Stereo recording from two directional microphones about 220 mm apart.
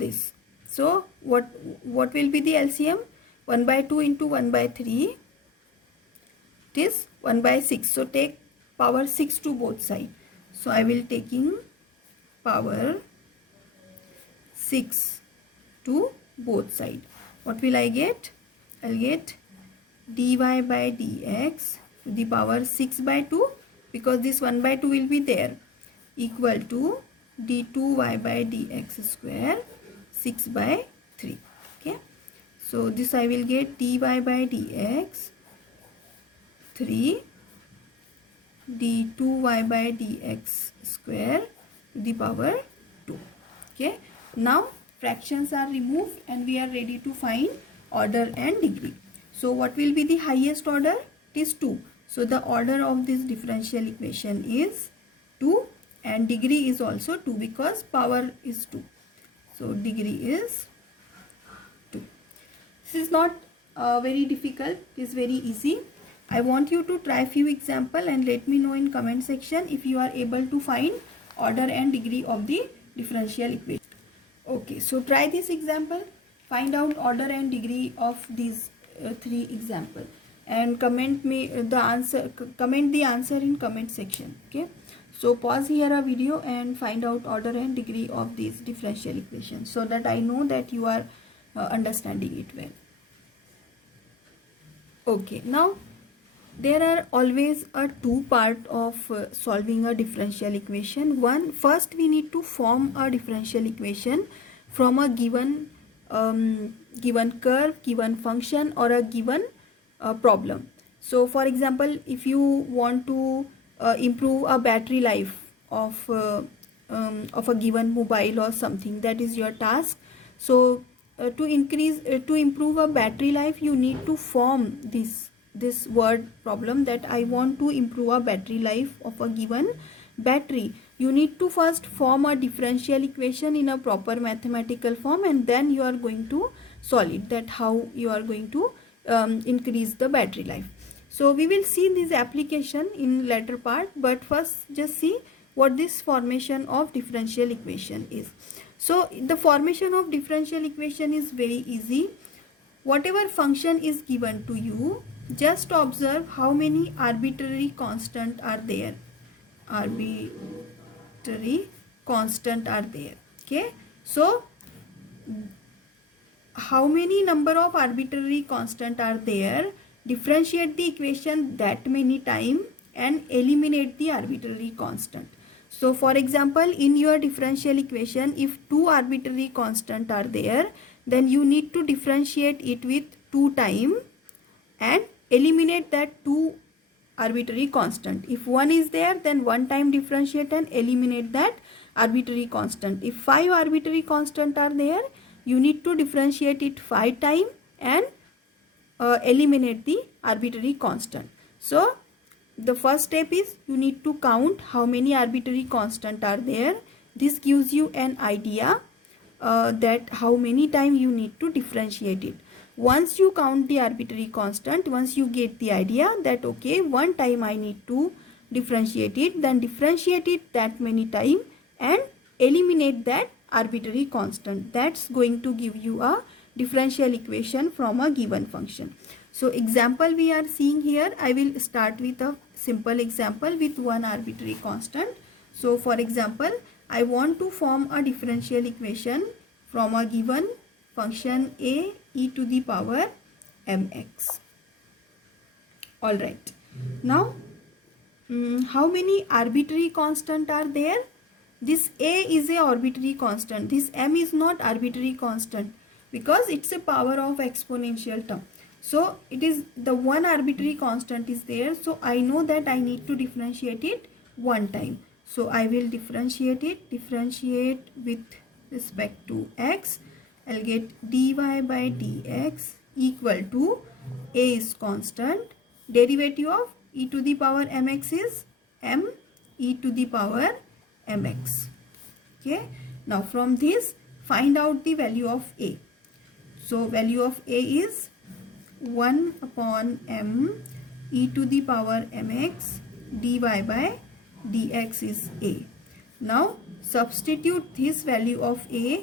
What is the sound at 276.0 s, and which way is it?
A woman's voice, 40° left (ahead or behind).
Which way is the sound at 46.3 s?
30° left (ahead or behind).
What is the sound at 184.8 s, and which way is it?
A woman's voice, 35° left (ahead or behind).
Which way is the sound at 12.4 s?
45° left (ahead or behind).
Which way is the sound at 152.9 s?
35° left (ahead or behind).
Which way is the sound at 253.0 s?
35° left (ahead or behind).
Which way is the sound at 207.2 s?
30° left (ahead or behind).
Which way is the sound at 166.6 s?
35° left (ahead or behind).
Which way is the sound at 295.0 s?
45° left (ahead or behind).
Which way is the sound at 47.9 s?
40° left (ahead or behind).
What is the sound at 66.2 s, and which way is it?
Speech, 40° left (ahead or behind).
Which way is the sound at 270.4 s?
40° left (ahead or behind).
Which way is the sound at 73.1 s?
30° left (ahead or behind).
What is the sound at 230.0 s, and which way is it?
A woman's voice, 40° left (ahead or behind).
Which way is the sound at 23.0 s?
45° left (ahead or behind).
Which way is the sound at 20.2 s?
40° left (ahead or behind).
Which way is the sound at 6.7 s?
40° left (ahead or behind).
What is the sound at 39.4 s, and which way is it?
A woman's voice, 40° left (ahead or behind).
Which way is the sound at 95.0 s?
30° left (ahead or behind).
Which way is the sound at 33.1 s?
45° left (ahead or behind).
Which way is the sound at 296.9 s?
40° left (ahead or behind).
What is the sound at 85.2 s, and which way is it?
A woman's voice, 25° left (ahead or behind).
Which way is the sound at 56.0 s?
40° left (ahead or behind).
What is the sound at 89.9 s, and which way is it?
A woman's voice, 30° left (ahead or behind).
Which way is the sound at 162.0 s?
35° left (ahead or behind).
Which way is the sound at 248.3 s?
25° left (ahead or behind).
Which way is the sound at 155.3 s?
35° left (ahead or behind).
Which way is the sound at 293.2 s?
40° left (ahead or behind).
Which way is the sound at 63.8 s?
20° left (ahead or behind).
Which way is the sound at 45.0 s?
35° left (ahead or behind).